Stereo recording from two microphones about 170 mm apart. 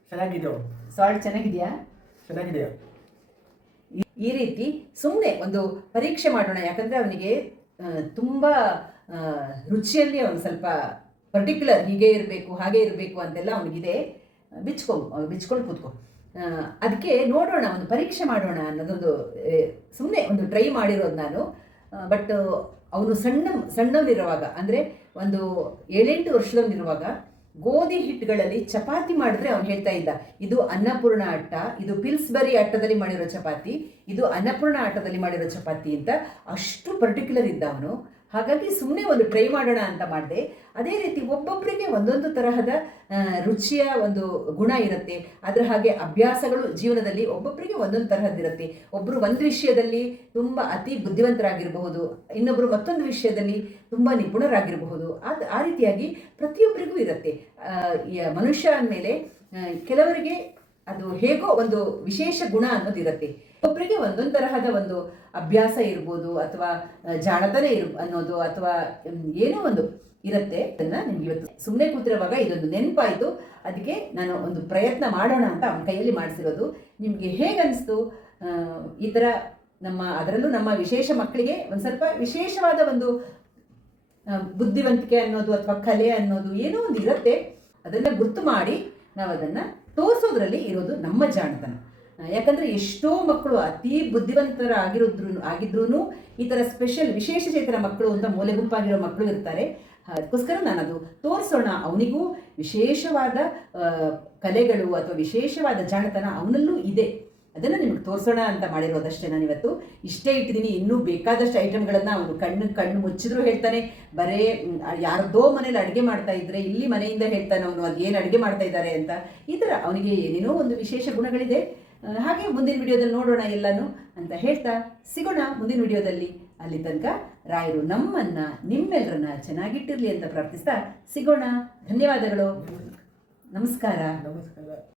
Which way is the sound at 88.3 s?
10° right (ahead or behind).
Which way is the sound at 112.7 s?
10° right (ahead or behind).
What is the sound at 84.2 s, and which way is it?
A woman's voice, 15° right (ahead or behind).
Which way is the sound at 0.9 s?
10° right (ahead or behind).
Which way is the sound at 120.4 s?
10° right (ahead or behind).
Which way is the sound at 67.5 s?
10° right (ahead or behind).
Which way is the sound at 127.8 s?
10° right (ahead or behind).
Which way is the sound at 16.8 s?
10° right (ahead or behind).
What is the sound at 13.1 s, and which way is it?
A woman's voice, 10° right (ahead or behind).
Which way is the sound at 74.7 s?
10° right (ahead or behind).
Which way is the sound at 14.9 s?
5° left (ahead or behind).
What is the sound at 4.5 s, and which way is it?
A woman's voice, 10° right (ahead or behind).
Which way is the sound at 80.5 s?
10° right (ahead or behind).